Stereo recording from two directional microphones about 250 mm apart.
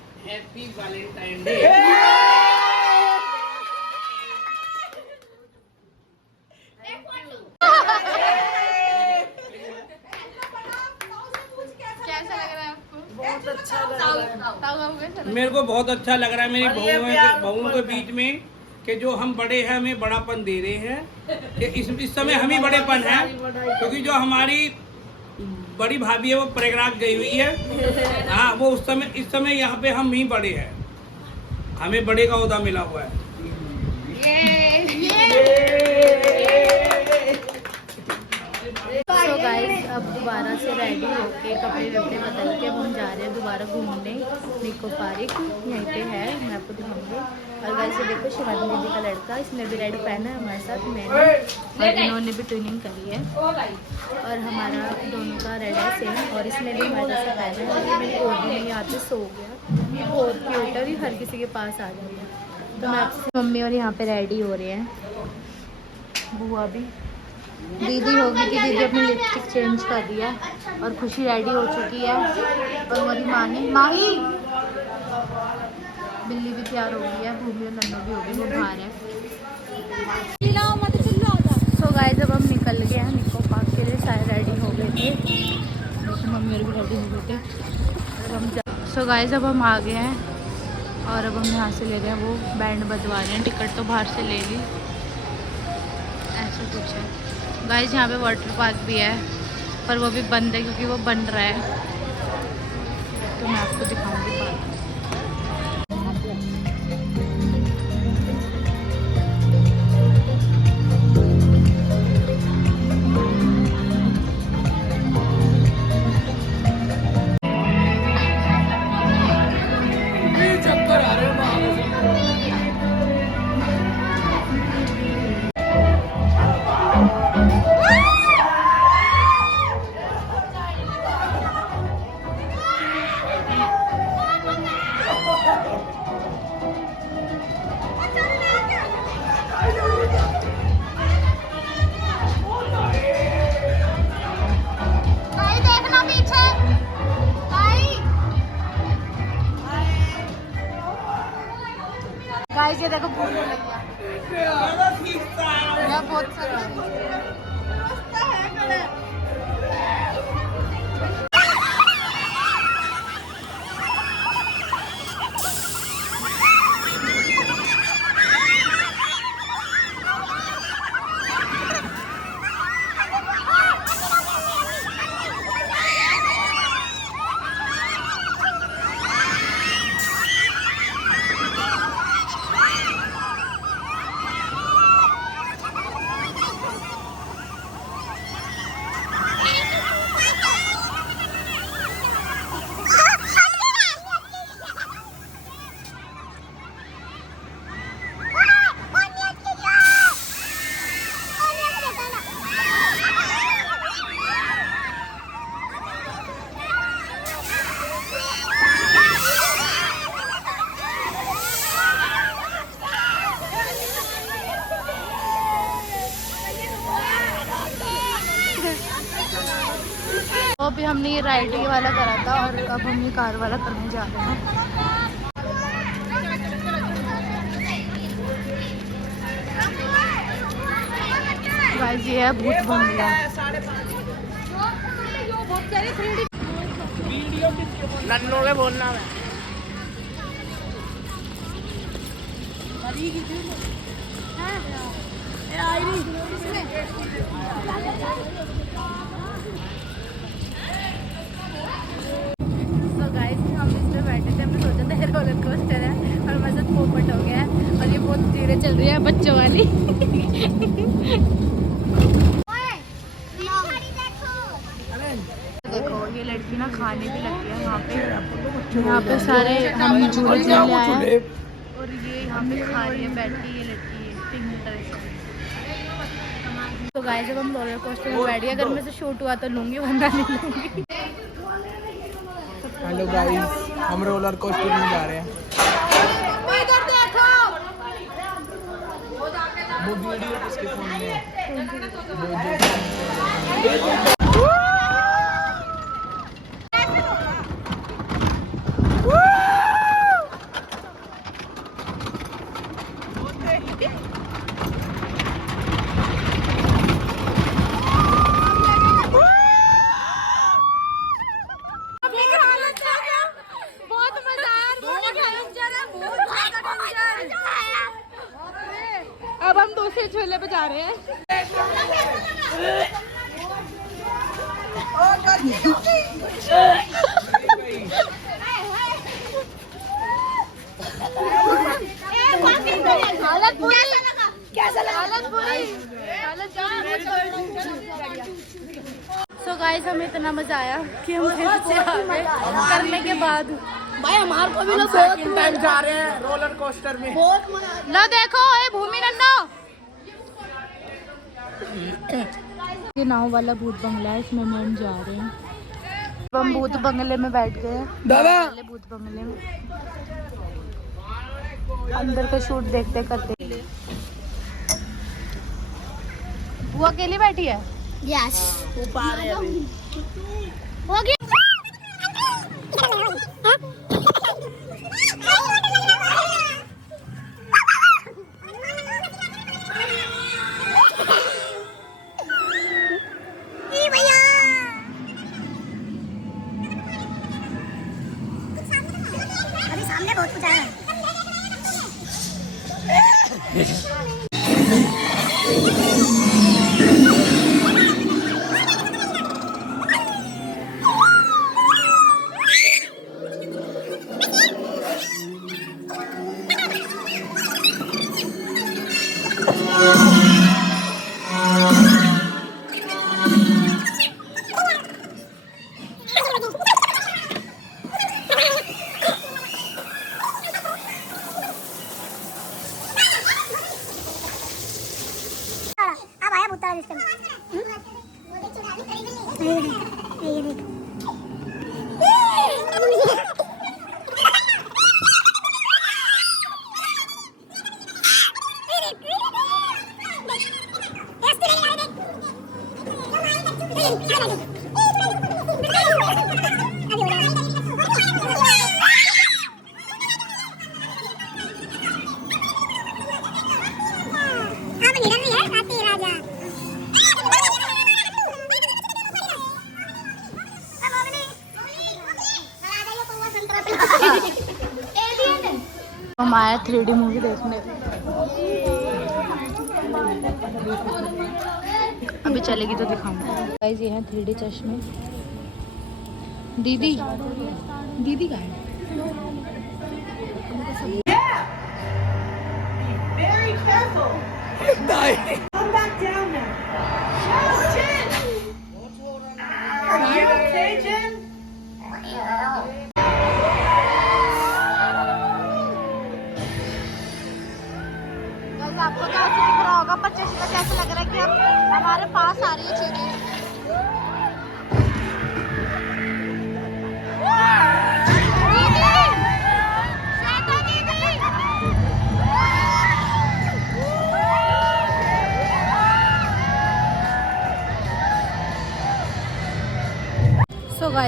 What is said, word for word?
Happy Valentine day. कैसा लग रहा है आपको? बहुत अच्छा लग रहा है। मेरे को बहुत अच्छा लग रहा है मेरी बहुओं के बीच में कि जो हम बड़े हैं हमें बड़ापन दे रहे हैं कि इस, इस समय हम ही बड़ेपन है, क्योंकि जो हमारी बड़ी भाभी है वो प्रयागराज गई हुई है। हाँ, वो उस समय इस समय यहाँ पे हम ही बड़े हैं, हमें बड़े का ओहदा मिला हुआ है। तो गाइस अब दोबारा से रेडी होके कपड़े वपड़े बदल के हम जा रहे हैं दोबारा घूमने निको पार्क, यहीं पे है, मैं आपको दिखाऊंगी। और गाइस ये देखो शिवानी दीदी का लड़का, इसने भी रेड पहना है हमारे साथ, मैंने और इन्होंने भी ट्विनिंग करी है और हमारा दोनों का रेड है सेम, और इसने भी हमारे साथ पहना है। मेरी कोडी नहीं यहाँ पे सो गया, बहुत क्यूट है और ये हर किसी के पास आ जाता है। तो मैं आपसे मम्मी और यहाँ पे रेडी हो रहे हैं, बुआ भी, दीदी होगी कि दीदी अपनी लिपस्टिक चेंज कर दिया और खुशी रेडी हो चुकी है, और हमारी माही माही बिल्ली भी तैयार हो गई है, भूमि और नन्नू भी हो गई, वो बाहर है। सो गाइस अब हम निकल गए हैं निको पार्क के लिए, सारे रेडी हो गए थे, मम्मी और भी रेडी हो गए थे। अब हम सो गाइस अब हम आ गए हैं और अब हम यहाँ से ले रहे हैं, वो बैंड बजवा रहे हैं, टिकट तो बाहर से ले ली, ऐसा कुछ है। गाइस यहाँ पे वाटर पार्क भी है पर वो भी बंद है क्योंकि वो बन रहा है, तो मैं आपको दिखाऊंगी पार्क। गाइस ये देखो भूल हो गई है, बहुत सारा अभी हमने ये राइडिंग वाला करा था और अब हम ये कार वाला करने जा रहे हैं। गाइस ये है भूत बंगला। नन्नू के बोलना है पोपट हो गया है और ये बहुत धीरे चल रही है बच्चों वाली। देखो ये लड़की ना खाने भी लगती है यहाँ पे, यहाँ पे सारे हम झूले झूले आए हैं और ये यहाँ पे खा रही है बैठी, ये लड़की पिंक ड्रेस। तो गाइस जब हम रोलर कोस्टर में बैठ गए, अगर मैं से शूट हुआ तो लूँगी वरना नहीं लूँगी। हेलो गाइस, हम रोलर कोस्टर में जा रहे हैं। इधर देखो, वो वीडियो किसके फोन में है? अब हम दूसरे झूले पे जा रहे हैं। हालत बुरी, कैसा लगा? हालत बुरी, हालत सो गाइस हमें इतना मजा आया कि हम फिर से आ गए करने के बाद। भाई हमारे को भी लोग बहुत टाइम जा रहे हैं रोलर कोस्टर में, बहुत मजा। लो देखो ए भूमि नन्ना, ये नाव वाला भूत बंगला है, इसमें हम जा रहे हैं। हम भूत बंगले में बैठ गए हैं, दादा भूत बंगले में। अंदर का शूट देखते करते। वो अकेली बैठी है? यस, वो पार है अभी। हो गया। हम आए थ्री डी मूवी देखने, अभी चलेगी तो दिखाऊंगा। गाइस ये हैं थ्री डी चश्मे। दीदी दीदी का है। Very careful. Come back down now. Jen! Are you okay, Jen? आपको तो ऐसे दिख रहा होगा, पर चश्मे से ऐसा लग रहा है कि हम हमारे पास आ रही है चीजें। So guys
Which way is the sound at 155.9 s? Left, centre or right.
Centre.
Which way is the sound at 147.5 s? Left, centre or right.
Centre.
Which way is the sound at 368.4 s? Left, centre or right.
Left.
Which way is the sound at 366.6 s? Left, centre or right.
Centre.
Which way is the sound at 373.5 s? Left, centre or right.
Centre.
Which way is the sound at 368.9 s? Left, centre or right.
Centre.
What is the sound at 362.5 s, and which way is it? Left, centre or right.
Speech, centre.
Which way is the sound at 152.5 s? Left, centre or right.
Centre.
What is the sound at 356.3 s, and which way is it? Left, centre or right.
Speech, centre.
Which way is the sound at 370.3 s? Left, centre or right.
Centre.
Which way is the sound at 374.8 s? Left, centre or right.
Centre.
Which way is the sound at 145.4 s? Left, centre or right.
Centre.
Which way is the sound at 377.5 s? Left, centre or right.
Centre.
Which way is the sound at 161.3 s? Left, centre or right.
Centre.